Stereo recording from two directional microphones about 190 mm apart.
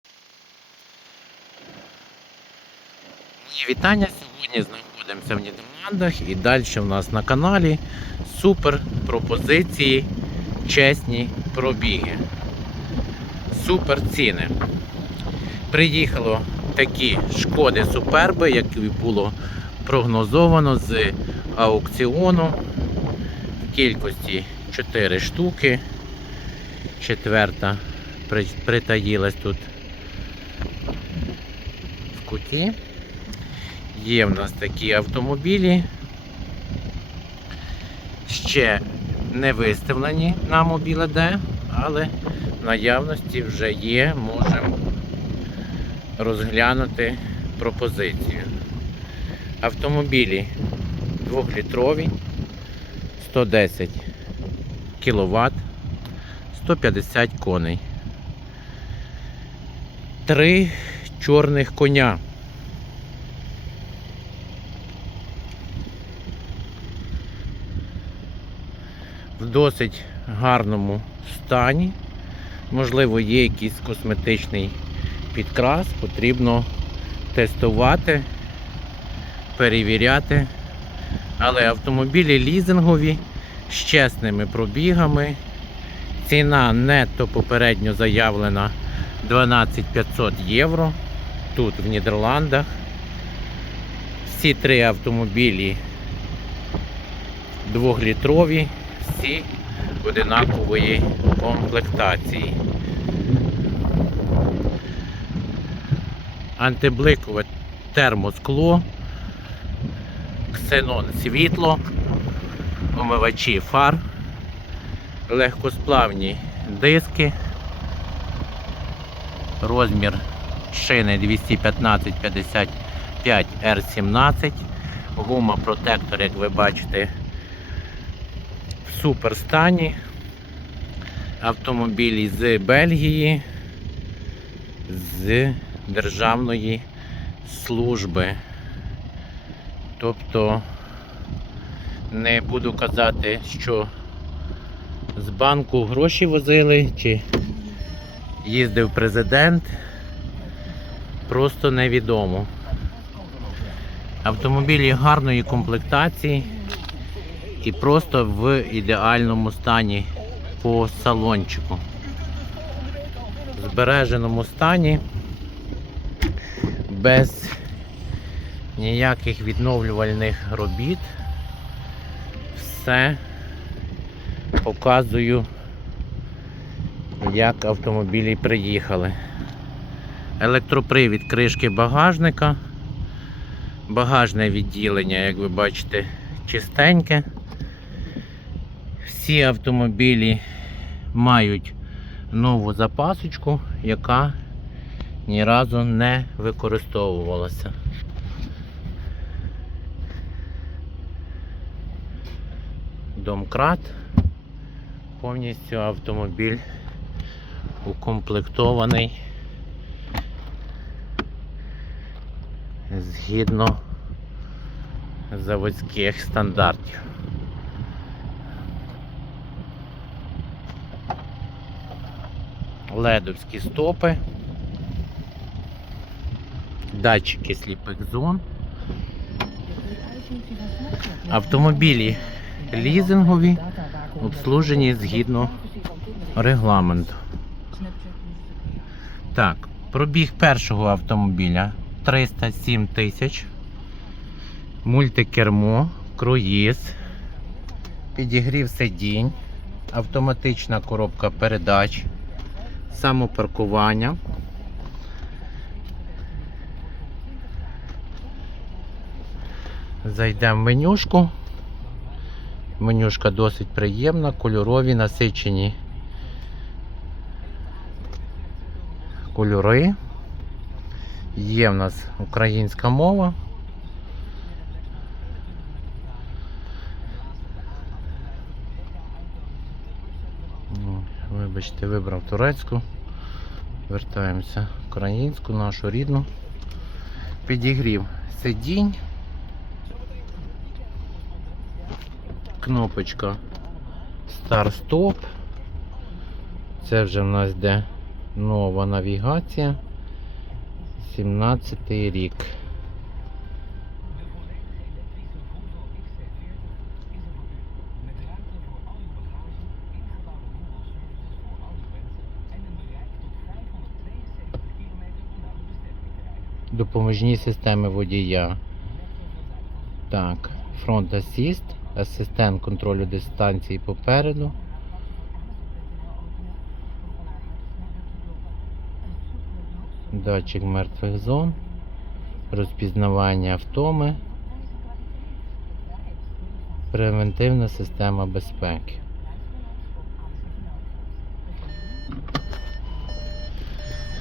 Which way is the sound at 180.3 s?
5° right (ahead or behind).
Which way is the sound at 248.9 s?
5° left (ahead or behind).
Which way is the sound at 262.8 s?
30° right (ahead or behind).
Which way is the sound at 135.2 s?
Centre (ahead or behind).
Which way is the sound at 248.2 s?
15° right (ahead or behind).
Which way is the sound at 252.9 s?
15° right (ahead or behind).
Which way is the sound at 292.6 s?
25° right (ahead or behind).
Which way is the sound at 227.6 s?
25° right (ahead or behind).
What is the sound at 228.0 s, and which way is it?
Speech, 15° right (ahead or behind).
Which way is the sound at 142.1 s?
20° right (ahead or behind).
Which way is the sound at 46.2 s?
Centre (ahead or behind).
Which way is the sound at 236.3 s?
15° left (ahead or behind).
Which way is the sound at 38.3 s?
Centre (ahead or behind).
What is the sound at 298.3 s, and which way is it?
Speech, 35° right (ahead or behind).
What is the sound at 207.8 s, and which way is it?
Speech, 20° right (ahead or behind).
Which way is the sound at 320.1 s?
40° right (ahead or behind).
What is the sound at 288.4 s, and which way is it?
Speech, centre (ahead or behind).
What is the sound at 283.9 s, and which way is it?
Speech, 25° right (ahead or behind).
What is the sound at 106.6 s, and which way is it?
Speech, centre (ahead or behind).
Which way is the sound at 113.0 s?
Centre (ahead or behind).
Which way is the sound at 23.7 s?
Centre (ahead or behind).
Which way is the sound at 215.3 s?
5° right (ahead or behind).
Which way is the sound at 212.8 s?
15° right (ahead or behind).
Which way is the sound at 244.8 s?
5° right (ahead or behind).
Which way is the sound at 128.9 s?
10° right (ahead or behind).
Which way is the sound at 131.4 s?
5° right (ahead or behind).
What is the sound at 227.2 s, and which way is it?
Speech, 40° right (ahead or behind).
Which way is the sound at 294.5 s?
20° right (ahead or behind).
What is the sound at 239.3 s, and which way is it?
Speech, 5° right (ahead or behind).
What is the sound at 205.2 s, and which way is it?
Speech, 5° right (ahead or behind).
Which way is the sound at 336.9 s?
40° right (ahead or behind).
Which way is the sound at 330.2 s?
40° right (ahead or behind).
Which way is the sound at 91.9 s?
Centre (ahead or behind).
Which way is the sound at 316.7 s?
45° right (ahead or behind).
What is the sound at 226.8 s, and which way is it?
Vehicle, 20° right (ahead or behind).